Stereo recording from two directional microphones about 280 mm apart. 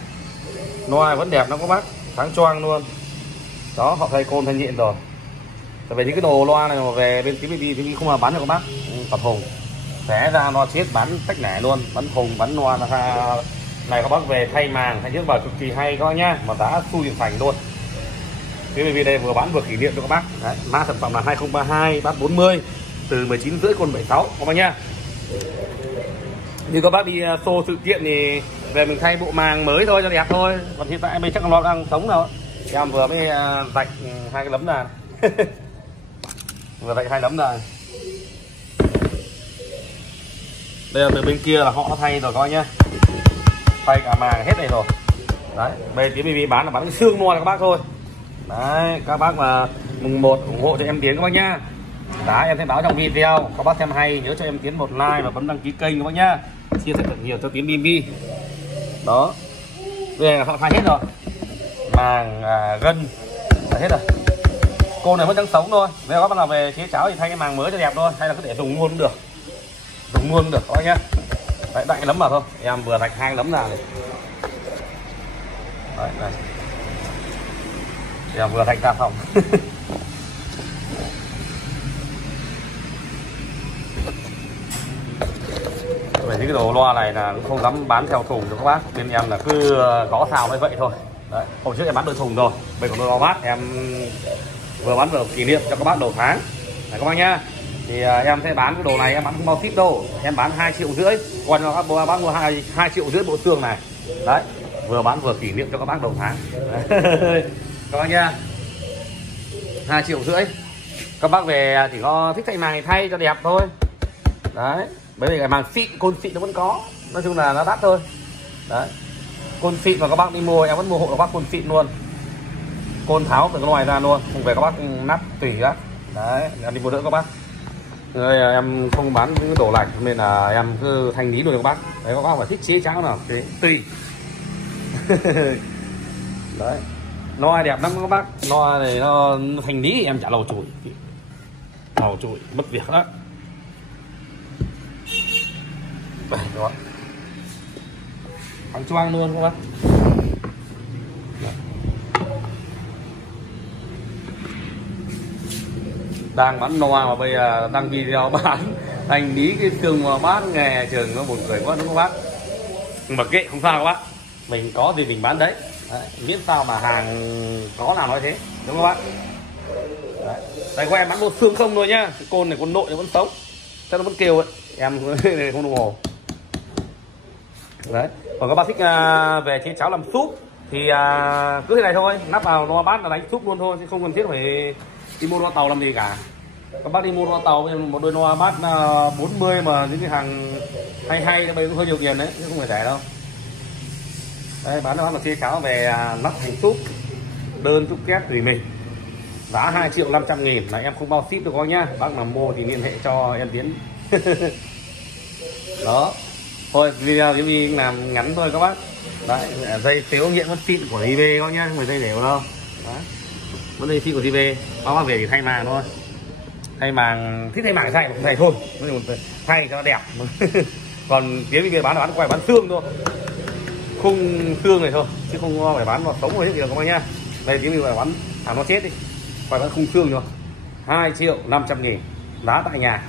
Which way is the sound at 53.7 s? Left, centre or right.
Centre.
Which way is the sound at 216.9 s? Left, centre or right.
Centre.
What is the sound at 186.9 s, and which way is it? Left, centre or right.
A man's voice, centre.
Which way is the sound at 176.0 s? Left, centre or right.
Centre.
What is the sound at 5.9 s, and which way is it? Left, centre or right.
Speech, right.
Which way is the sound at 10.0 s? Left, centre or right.
Centre.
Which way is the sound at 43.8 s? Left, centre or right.
Centre.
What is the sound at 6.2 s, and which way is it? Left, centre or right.
Speech, centre.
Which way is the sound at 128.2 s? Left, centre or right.
Centre.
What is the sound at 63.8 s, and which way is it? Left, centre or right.
Music, centre.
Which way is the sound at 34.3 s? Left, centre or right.
Centre.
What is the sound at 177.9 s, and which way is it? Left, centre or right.
Speech, centre.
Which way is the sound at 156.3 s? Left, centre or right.
Centre.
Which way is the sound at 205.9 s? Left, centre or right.
Centre.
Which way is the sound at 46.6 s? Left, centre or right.
Centre.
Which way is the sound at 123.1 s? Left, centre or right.
Centre.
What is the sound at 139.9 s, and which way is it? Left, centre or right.
Speech, right.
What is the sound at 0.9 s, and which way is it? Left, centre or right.
Speech, centre.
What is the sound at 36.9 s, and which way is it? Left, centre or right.
Speech, centre.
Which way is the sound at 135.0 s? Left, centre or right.
Centre.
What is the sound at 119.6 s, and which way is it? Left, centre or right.
Speech, centre.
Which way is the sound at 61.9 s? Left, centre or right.
Centre.